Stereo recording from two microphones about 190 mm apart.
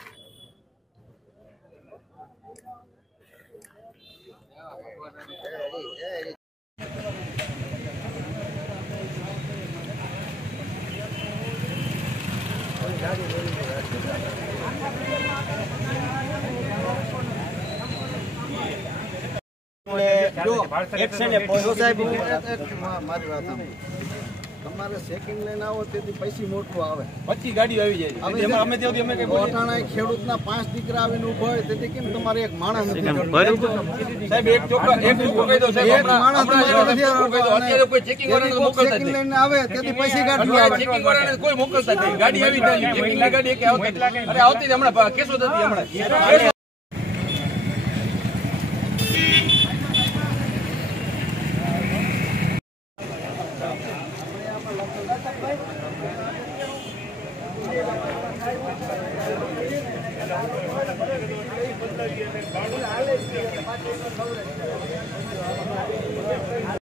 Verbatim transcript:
તમારે સેકન્ડ લઈને આવો તેથી પૈસા મોટું આવે, પચીસ ગાડીઓ આવી જાય. અમે તેથી અમે ઓઠાણા ખેડૂતના પાંચ દીકરા આવીને ઉભો હોય તેથી કેમ તમારે એક માણસ નથી સાહેબ? એક ચોક્કસ એક ચોખ્ખું કહી દો સાહેબ, એક માણસ અત્યારે કોઈ ચેકિંગ વાળાને મોકલતા નથી. લઈને આવે તેથી પૈસા ગાડીઓ આવે, ચેકિંગ વાળાને કોઈ મોકલતા નથી. ગાડી આવી જાય ચેકિંગ ગાડી એક આવતી અરે આવતી હમણાં કેસો થતી હમણાં.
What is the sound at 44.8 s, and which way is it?
Speech, 10° right (ahead or behind).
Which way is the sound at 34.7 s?
15° right (ahead or behind).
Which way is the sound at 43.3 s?
15° right (ahead or behind).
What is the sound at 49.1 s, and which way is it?
Vehicle, 70° right (ahead or behind).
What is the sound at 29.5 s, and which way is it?
A man's voice, 5° right (ahead or behind).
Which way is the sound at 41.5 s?
15° right (ahead or behind).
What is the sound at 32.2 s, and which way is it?
A man's voice, 5° right (ahead or behind).